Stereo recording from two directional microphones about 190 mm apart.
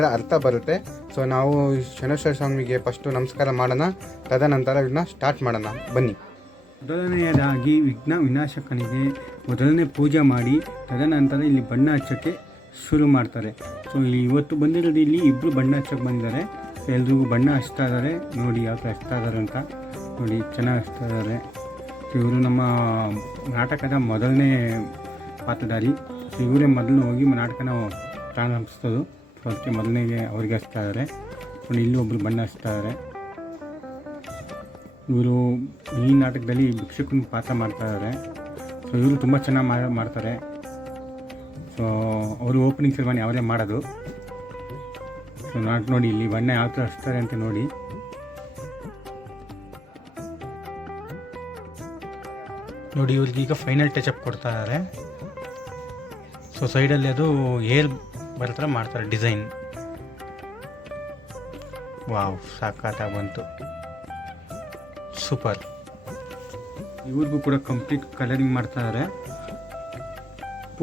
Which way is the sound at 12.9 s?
55° left (ahead or behind).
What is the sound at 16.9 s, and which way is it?
Speech, 45° left (ahead or behind).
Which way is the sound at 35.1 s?
40° left (ahead or behind).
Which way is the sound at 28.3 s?
45° left (ahead or behind).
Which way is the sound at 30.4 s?
45° left (ahead or behind).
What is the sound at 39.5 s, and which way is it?
Speech, 50° left (ahead or behind).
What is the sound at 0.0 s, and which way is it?
Speech, centre (ahead or behind).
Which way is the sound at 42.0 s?
40° left (ahead or behind).